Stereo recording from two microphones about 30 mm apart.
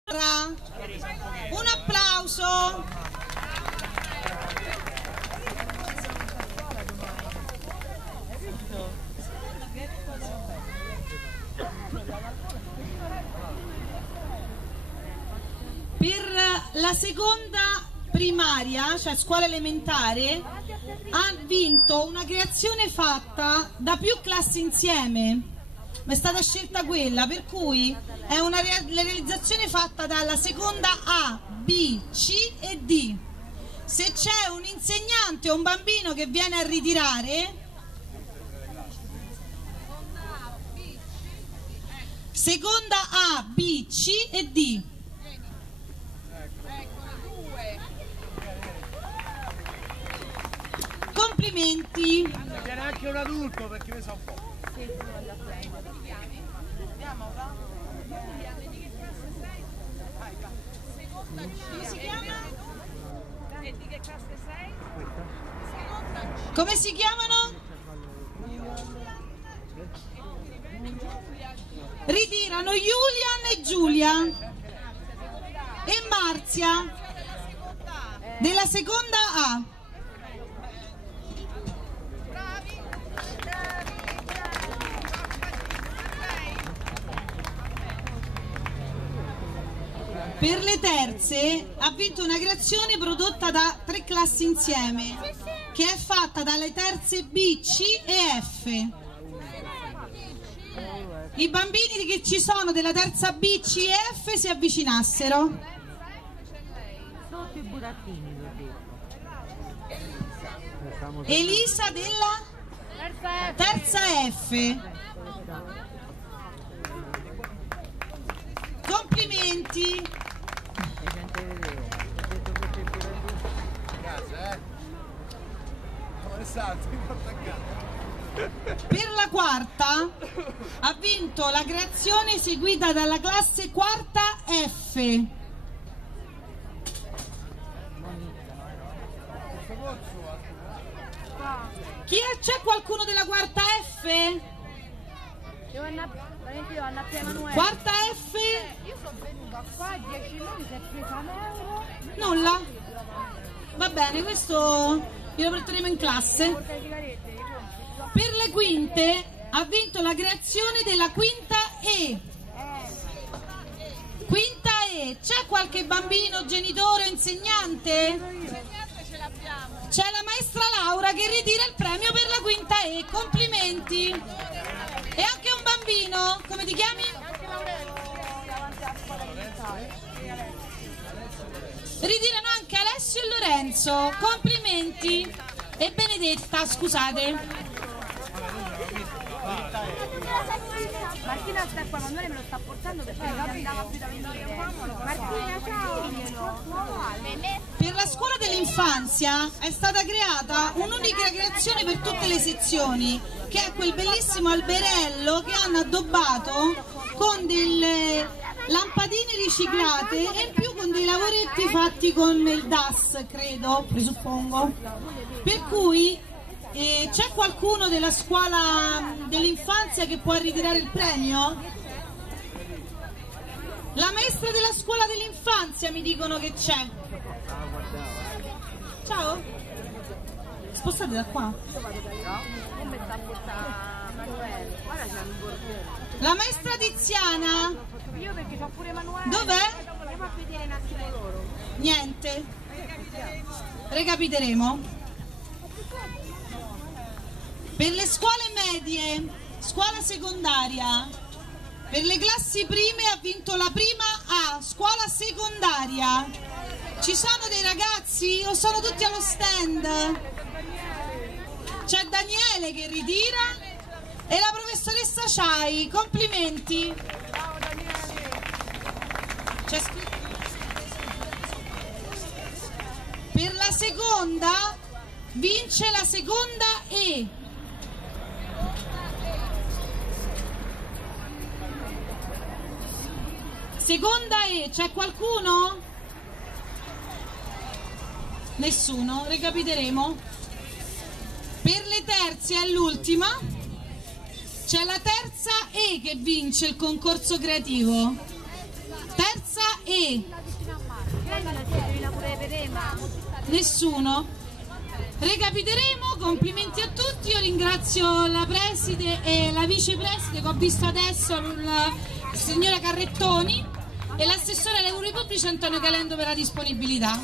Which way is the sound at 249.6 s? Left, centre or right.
Left.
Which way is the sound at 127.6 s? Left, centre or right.
Left.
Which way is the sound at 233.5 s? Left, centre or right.
Left.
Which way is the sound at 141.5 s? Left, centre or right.
Left.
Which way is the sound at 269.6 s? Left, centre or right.
Left.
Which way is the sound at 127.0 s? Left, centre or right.
Centre.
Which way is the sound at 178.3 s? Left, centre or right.
Left.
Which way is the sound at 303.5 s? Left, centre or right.
Left.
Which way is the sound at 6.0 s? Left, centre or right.
Centre.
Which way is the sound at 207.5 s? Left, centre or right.
Left.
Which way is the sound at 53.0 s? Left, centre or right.
Centre.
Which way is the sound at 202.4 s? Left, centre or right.
Left.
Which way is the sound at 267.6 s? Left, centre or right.
Centre.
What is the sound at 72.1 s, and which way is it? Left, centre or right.
A woman's voice, left.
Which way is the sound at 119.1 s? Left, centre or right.
Left.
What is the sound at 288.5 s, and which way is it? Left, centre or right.
A woman's voice, left.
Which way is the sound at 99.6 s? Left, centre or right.
Centre.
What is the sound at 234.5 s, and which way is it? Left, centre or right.
Speech, left.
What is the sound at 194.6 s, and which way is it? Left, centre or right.
A woman's voice, left.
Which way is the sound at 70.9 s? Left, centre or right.
Left.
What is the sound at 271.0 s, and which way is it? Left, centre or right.
Run, centre.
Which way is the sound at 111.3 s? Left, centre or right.
Left.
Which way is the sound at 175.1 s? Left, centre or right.
Left.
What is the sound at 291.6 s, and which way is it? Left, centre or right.
A woman's voice, left.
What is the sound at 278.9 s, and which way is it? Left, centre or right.
Music, left.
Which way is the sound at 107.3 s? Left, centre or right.
Right.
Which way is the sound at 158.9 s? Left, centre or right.
Left.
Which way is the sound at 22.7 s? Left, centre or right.
Left.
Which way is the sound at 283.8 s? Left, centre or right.
Left.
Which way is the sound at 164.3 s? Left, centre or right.
Left.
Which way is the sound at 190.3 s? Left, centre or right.
Left.